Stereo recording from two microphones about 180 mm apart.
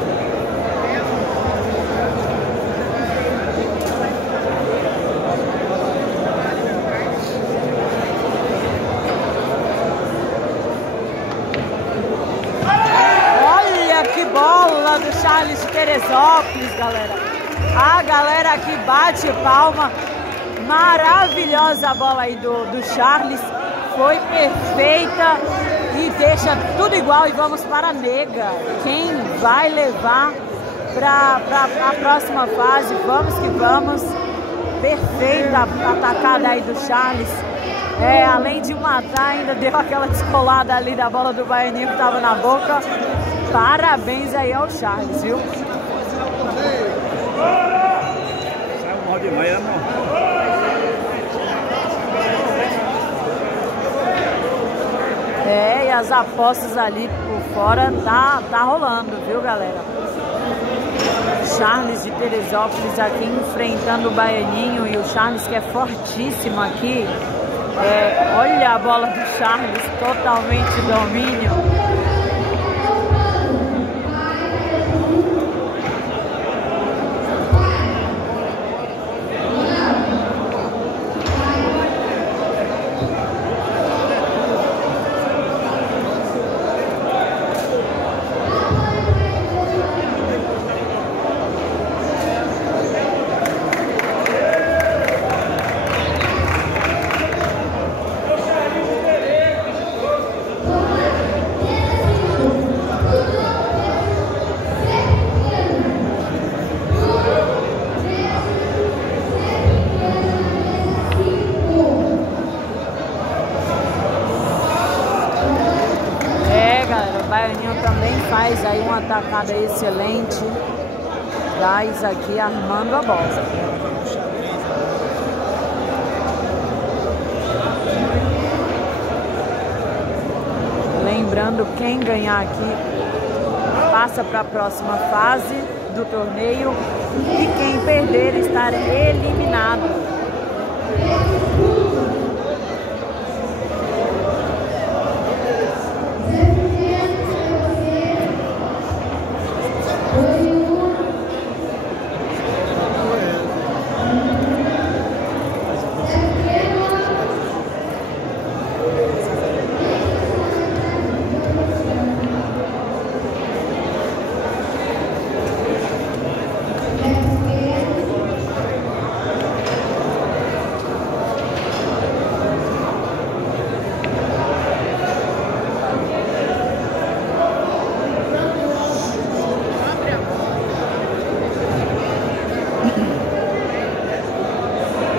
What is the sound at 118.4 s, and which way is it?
Speech, 20° left (ahead or behind).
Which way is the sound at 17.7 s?
15° left (ahead or behind).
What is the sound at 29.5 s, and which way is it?
A woman's voice, 20° left (ahead or behind).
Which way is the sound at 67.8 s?
10° left (ahead or behind).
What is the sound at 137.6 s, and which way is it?
Speech, 15° left (ahead or behind).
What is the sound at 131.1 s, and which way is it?
Speech, 10° left (ahead or behind).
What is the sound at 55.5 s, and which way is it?
A woman's voice, 15° left (ahead or behind).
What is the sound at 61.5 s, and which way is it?
Speech, 15° left (ahead or behind).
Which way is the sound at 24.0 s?
20° left (ahead or behind).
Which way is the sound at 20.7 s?
15° left (ahead or behind).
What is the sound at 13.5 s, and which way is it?
Music, 20° left (ahead or behind).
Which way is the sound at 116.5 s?
5° left (ahead or behind).